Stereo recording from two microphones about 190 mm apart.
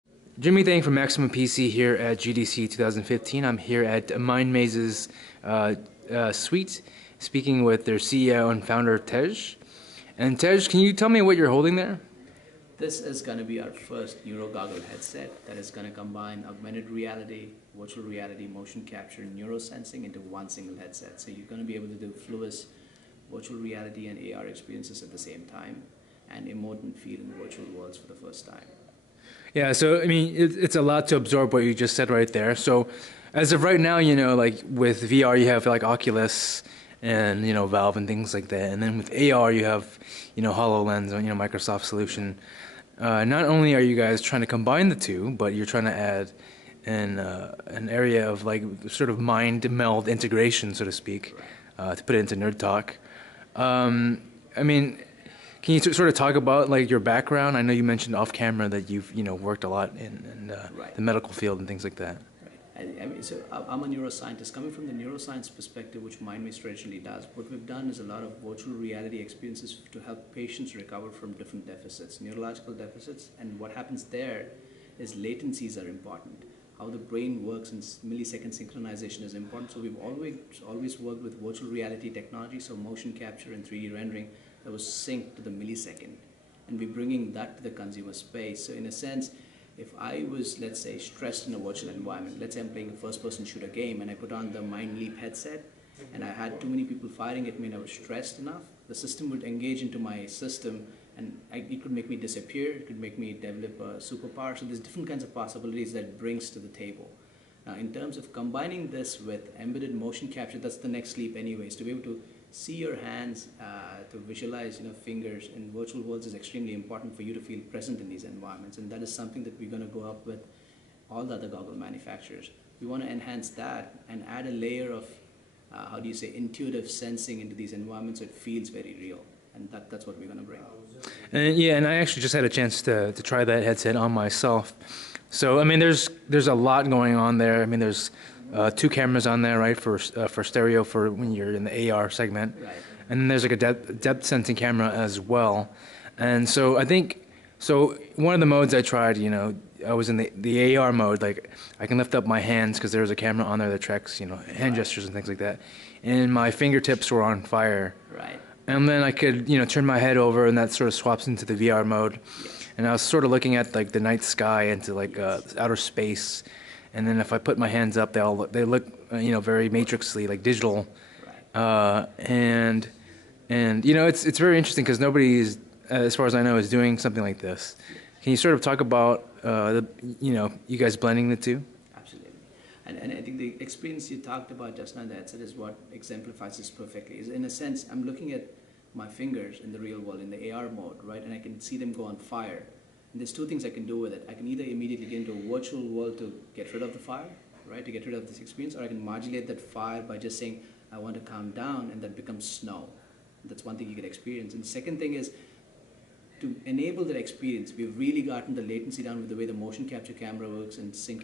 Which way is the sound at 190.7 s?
20° right (ahead or behind).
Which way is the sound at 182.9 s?
5° right (ahead or behind).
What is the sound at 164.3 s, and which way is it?
Speech, 5° right (ahead or behind).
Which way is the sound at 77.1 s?
5° right (ahead or behind).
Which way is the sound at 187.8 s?
5° right (ahead or behind).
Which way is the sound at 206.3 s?
5° right (ahead or behind).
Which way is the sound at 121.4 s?
20° right (ahead or behind).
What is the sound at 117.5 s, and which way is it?
Speech, 5° right (ahead or behind).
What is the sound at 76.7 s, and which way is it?
A man's voice, 20° right (ahead or behind).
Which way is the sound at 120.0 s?
20° right (ahead or behind).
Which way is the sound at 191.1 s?
10° right (ahead or behind).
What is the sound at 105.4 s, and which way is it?
Speech, 20° right (ahead or behind).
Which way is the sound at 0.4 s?
5° right (ahead or behind).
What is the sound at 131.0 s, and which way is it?
Speech, 5° right (ahead or behind).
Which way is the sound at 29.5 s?
5° right (ahead or behind).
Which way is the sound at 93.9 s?
10° right (ahead or behind).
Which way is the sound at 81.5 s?
5° right (ahead or behind).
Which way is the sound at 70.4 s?
5° right (ahead or behind).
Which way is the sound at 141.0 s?
15° right (ahead or behind).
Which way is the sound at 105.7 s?
5° right (ahead or behind).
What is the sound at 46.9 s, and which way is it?
Speech, 5° right (ahead or behind).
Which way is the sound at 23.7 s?
10° right (ahead or behind).